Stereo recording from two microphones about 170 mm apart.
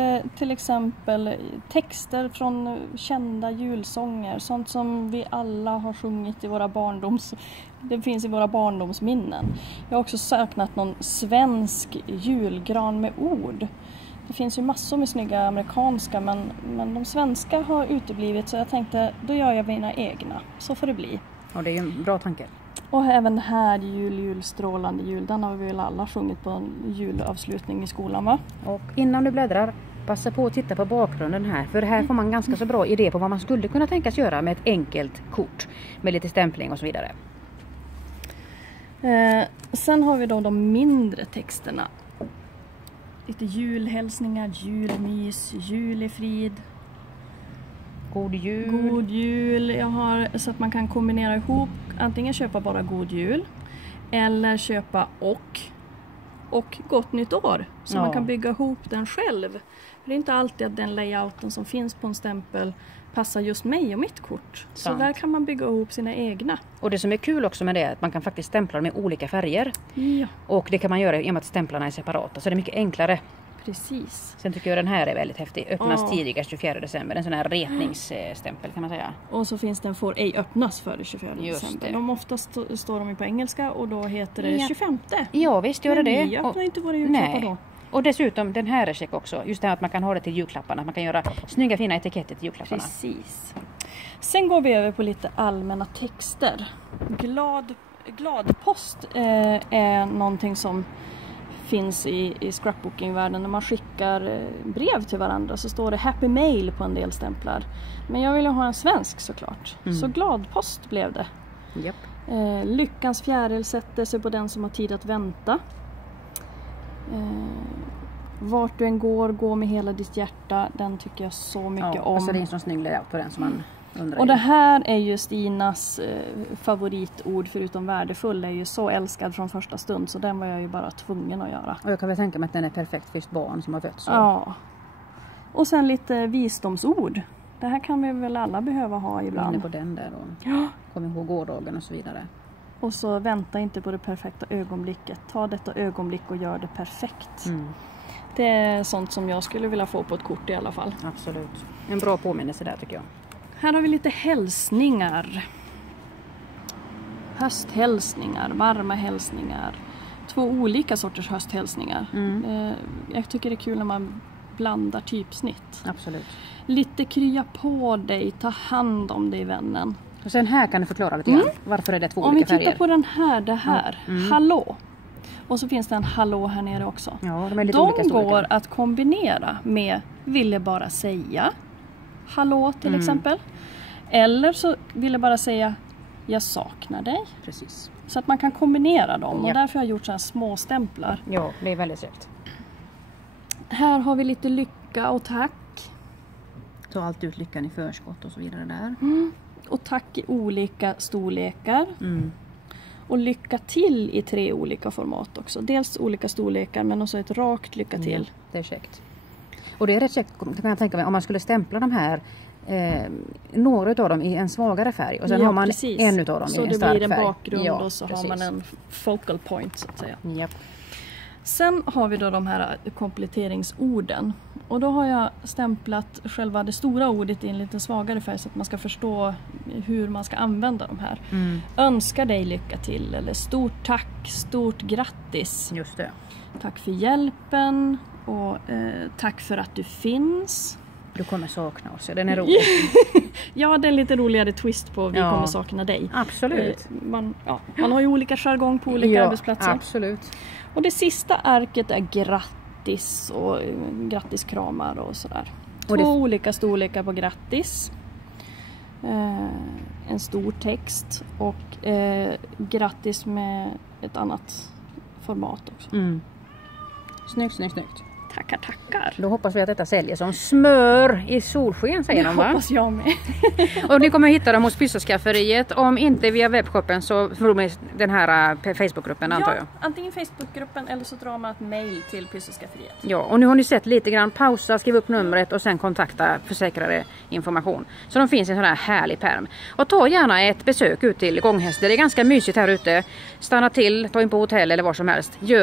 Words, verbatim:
Till exempel texter från kända julsånger, sånt som vi alla har sjungit i våra barndoms, det finns i våra barndomsminnen. Jag har också saknat någon svensk julgran med ord. Det finns ju massor med snygga amerikanska, men, men de svenska har uteblivit, så jag tänkte, då gör jag mina egna. Så får det bli. Och det är en bra tanke. Och även här jul, jul, strålande jul, den har vi väl alla sjungit på en julavslutning i skolan, va? Och innan du bläddrar, passa på att titta på bakgrunden här. För här får man ganska så bra idé på vad man skulle kunna tänkas göra med ett enkelt kort. Med lite stämpling och så vidare. Eh, sen har vi då de mindre texterna. Lite julhälsningar, julmys, julefrid. God jul. God jul. Jag har så att man kan kombinera ihop. Antingen köpa bara god jul. Eller köpa och. Och gott nytt år. Så ja. Man kan bygga ihop den själv. För det är inte alltid att den layouten som finns på en stämpel passar just mig och mitt kort. Sant. Så där kan man bygga ihop sina egna. Och det som är kul också med det är att man kan faktiskt stämpla med olika färger. Ja. Och det kan man göra i och med att stämplarna är separata. Så det är mycket enklare. Precis. Sen tycker jag den här är väldigt häftig. Öppnas oh. tidigast tjugofjärde december. En sån här retningsstämpel kan man säga. Och så finns den får ej öppnas före tjugofjärde december. De oftast st- står de på engelska och då heter det ja. tjugofemte. Ja visst gör det det. Vi öppnar och, inte våra julklappar då. Och dessutom den här är check också. Just det här att man kan ha det till julklapparna. Man kan göra snygga fina etiketter till julklapparna. Precis. Sen går vi över på lite allmänna texter. Glad, gladpost eh, är någonting som finns i, i scrapbooking-världen. När man skickar brev till varandra så står det Happy Mail på en del stämplar. Men jag vill ju ha en svensk såklart. Mm. Så gladpost blev det. Yep. Eh, lyckans fjäril sätter sig på den som har tid att vänta. Eh, vart du än går, gå med hela ditt hjärta. Den tycker jag så mycket ja, om. Alltså det är en sån snygg layout på den som man undrar. Och det här är ju Stinas eh, favoritord förutom värdefull. Är ju så älskad från första stund. Så den var jag ju bara tvungen att göra. Och jag kan väl tänka mig att den är perfekt för just barn som har fötts. Ja. Och sen lite visdomsord. Det här kan vi väl alla behöva ha ibland. Inne på den där och ja. Kom ihåg gårdagen och så vidare. Och så vänta inte på det perfekta ögonblicket. Ta detta ögonblick och gör det perfekt. Mm. Det är sånt som jag skulle vilja få på ett kort i alla fall. Absolut. En bra påminnelse där tycker jag. Här har vi lite hälsningar. Hösthälsningar, varma hälsningar. Två olika sorters hösthälsningar. Mm. Jag tycker det är kul när man blandar typsnitt. Absolut. Lite krya på dig, ta hand om dig vännen. Och sen här kan du förklara lite grann. Mm. Varför är det två Om olika färger? Om vi tittar på den här, det här. Mm. Hallå. Och så finns det en hallå här nere också. Ja, de är lite de olika går att kombinera med ville bara säga hallå till mm. exempel. Eller så ville bara säga jag saknar dig. Precis. Så att man kan kombinera dem. Ja. Och därför har jag gjort sådana små stämplar. Ja, det är väldigt sökt. Här har vi lite lycka och tack. Ta allt ut lyckan i förskott och så vidare där. Mm. Och tack i olika storlekar. Mm. Och lycka till i tre olika format också. Dels olika storlekar men också ett rakt lycka till. Mm, det är käckt. Och det är rätt käckt kan jag tänka mig om man skulle stämpla de här eh, några av dem i en svagare färg. Och sen ja, har man precis. en av dem så i en stark färg. Så det blir en bakgrund ja, och så precis. har man en focal point så att säga. Yep. Sen har vi då de här kompletteringsorden. Och då har jag stämplat själva det stora ordet i en lite svagare färg så att man ska förstå hur man ska använda de här. Mm. Önskar dig lycka till eller stort tack, stort grattis. Just det. Tack för hjälpen och eh, tack för att du finns. Du kommer sakna oss, den är rolig. Ja, det är en lite roligare twist på vi ja. kommer sakna dig. Absolut. Eh, man, ja, man har ju olika jargong på olika ja, arbetsplatser. Absolut. Och det sista arket är grattis och grattiskramar och sådär. Två och det... olika storlekar på grattis. Eh, en stor text och eh, grattis med ett annat format också. Mm. Snyggt, snyggt, snyggt. Tackar, tackar. Då hoppas vi att detta säljer som smör i solsken, säger de, va? Det hoppas jag med. Och ni kommer hitta dem hos Pysselskafferiet. Om inte via webbshoppen så förmodligen den här Facebookgruppen, antar jag. Ja, antingen Facebookgruppen eller så drar man ett mejl till Pysselskafferiet. Ja, och nu har ni sett lite grann. Pausa, skriv upp numret och sen kontakta försäkrade information. Så de finns i en sån här härlig pärm. Och ta gärna ett besök ut till Gånghäst. Det är ganska mysigt här ute. Stanna till, ta in på hotell eller var som helst. Gör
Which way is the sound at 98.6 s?
30° right (ahead or behind).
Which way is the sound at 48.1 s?
10° left (ahead or behind).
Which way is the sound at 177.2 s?
15° left (ahead or behind).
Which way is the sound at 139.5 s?
25° left (ahead or behind).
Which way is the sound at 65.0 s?
50° right (ahead or behind).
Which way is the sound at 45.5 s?
45° right (ahead or behind).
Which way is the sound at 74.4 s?
5° left (ahead or behind).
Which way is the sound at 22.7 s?
35° right (ahead or behind).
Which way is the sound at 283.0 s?
5° left (ahead or behind).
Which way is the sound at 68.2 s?
Centre (ahead or behind).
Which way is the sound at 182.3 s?
45° right (ahead or behind).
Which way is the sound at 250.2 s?
40° right (ahead or behind).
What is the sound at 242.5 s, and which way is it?
Speech, 35° right (ahead or behind).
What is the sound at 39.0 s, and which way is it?
Speech, 50° right (ahead or behind).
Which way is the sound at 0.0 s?
35° right (ahead or behind).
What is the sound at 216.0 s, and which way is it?
Speech, 20° left (ahead or behind).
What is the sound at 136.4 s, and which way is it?
Speech, 10° right (ahead or behind).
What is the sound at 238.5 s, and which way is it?
Speech, 55° right (ahead or behind).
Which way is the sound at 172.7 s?
35° right (ahead or behind).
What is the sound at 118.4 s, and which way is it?
A woman's voice, 20° right (ahead or behind).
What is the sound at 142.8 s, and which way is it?
Speech, 15° right (ahead or behind).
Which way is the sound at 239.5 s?
40° right (ahead or behind).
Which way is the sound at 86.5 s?
40° right (ahead or behind).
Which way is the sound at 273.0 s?
55° right (ahead or behind).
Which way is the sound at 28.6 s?
15° left (ahead or behind).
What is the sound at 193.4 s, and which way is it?
Speech, 35° right (ahead or behind).